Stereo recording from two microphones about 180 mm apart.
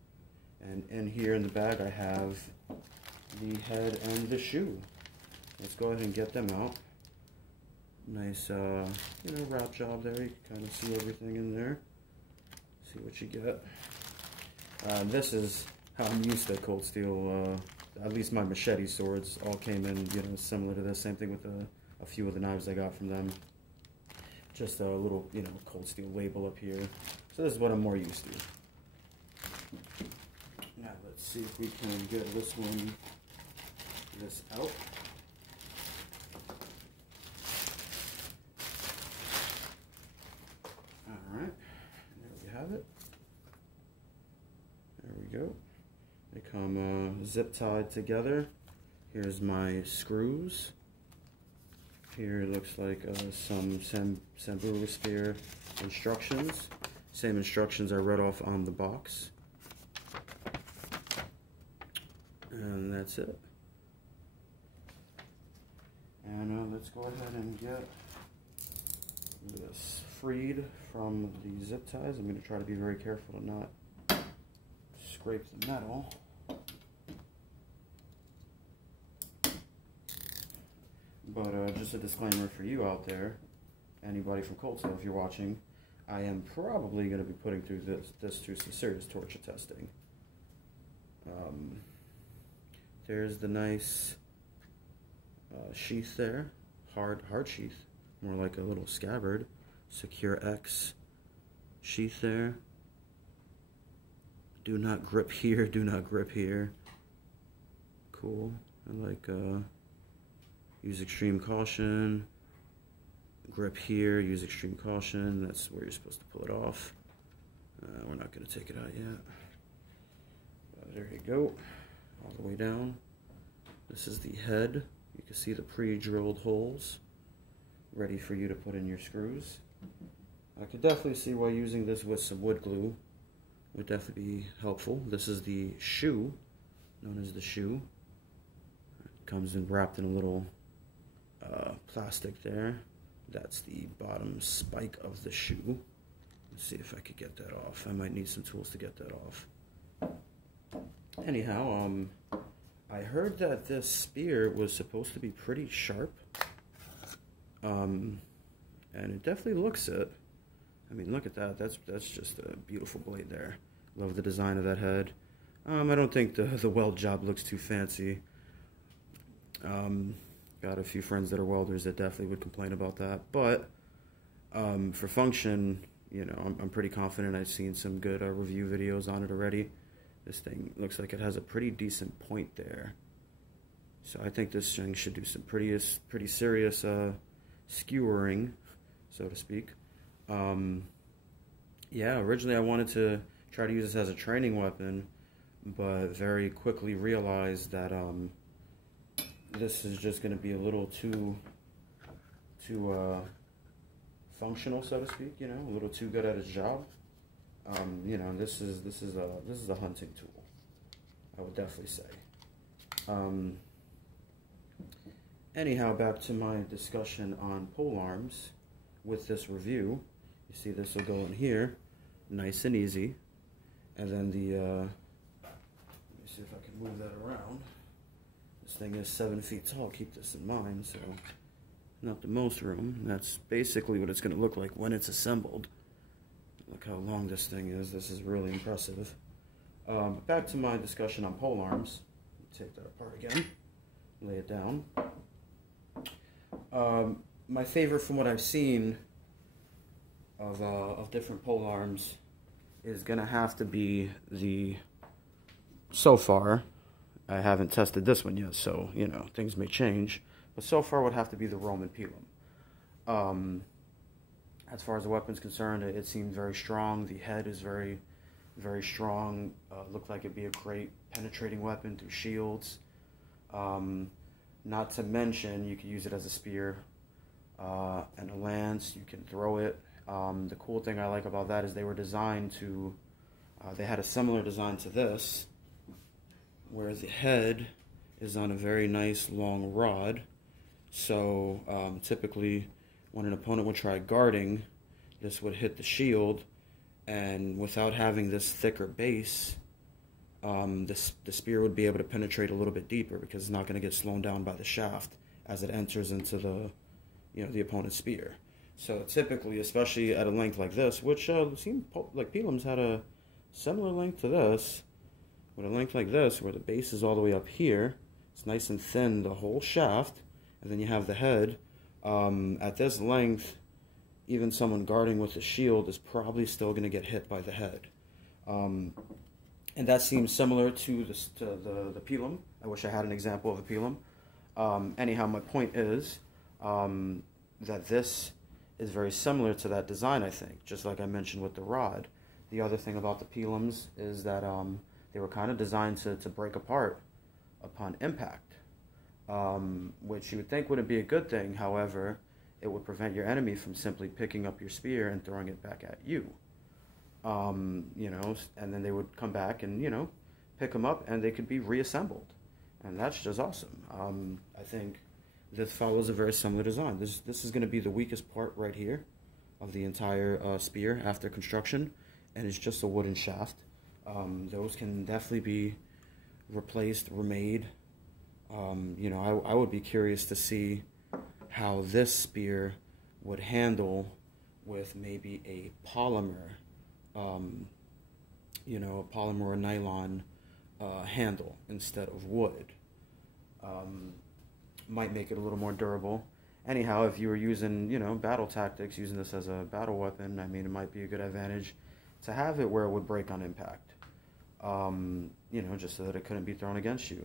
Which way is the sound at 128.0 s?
60° right (ahead or behind).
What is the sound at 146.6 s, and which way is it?
Speech, 60° right (ahead or behind).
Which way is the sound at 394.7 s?
35° right (ahead or behind).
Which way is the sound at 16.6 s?
70° right (ahead or behind).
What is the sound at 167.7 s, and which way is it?
Speech, 55° right (ahead or behind).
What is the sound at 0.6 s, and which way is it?
Speech, 60° right (ahead or behind).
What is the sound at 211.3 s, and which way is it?
Speech, 60° right (ahead or behind).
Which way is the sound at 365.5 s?
50° right (ahead or behind).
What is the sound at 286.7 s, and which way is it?
Speech, 55° left (ahead or behind).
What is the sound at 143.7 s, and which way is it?
Speech, 60° right (ahead or behind).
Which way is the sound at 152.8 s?
60° right (ahead or behind).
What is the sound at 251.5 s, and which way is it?
Speech, 40° right (ahead or behind).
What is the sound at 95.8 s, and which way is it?
Speech, 60° right (ahead or behind).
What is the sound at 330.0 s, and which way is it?
Speech, 35° left (ahead or behind).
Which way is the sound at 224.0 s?
60° right (ahead or behind).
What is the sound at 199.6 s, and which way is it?
Speech, 60° right (ahead or behind).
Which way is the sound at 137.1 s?
60° right (ahead or behind).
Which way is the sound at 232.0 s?
55° right (ahead or behind).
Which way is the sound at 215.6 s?
65° right (ahead or behind).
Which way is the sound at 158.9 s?
55° right (ahead or behind).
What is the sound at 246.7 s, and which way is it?
Speech, 55° right (ahead or behind).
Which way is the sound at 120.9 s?
60° right (ahead or behind).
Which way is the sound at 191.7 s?
55° right (ahead or behind).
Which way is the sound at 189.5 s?
60° right (ahead or behind).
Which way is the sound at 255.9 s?
25° right (ahead or behind).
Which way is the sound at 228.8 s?
60° right (ahead or behind).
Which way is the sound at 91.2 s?
65° right (ahead or behind).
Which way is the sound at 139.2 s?
55° right (ahead or behind).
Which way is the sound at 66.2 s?
50° right (ahead or behind).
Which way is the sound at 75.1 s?
45° right (ahead or behind).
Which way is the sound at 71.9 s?
60° right (ahead or behind).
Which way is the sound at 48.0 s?
65° right (ahead or behind).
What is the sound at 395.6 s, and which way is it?
Speech, 5° right (ahead or behind).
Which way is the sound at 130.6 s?
60° right (ahead or behind).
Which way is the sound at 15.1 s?
60° right (ahead or behind).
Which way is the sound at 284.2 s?
35° left (ahead or behind).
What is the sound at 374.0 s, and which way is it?
Speech, 35° right (ahead or behind).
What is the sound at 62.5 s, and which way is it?
Speech, 60° right (ahead or behind).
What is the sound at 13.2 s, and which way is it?
Speech, 60° right (ahead or behind).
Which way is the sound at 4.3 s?
45° right (ahead or behind).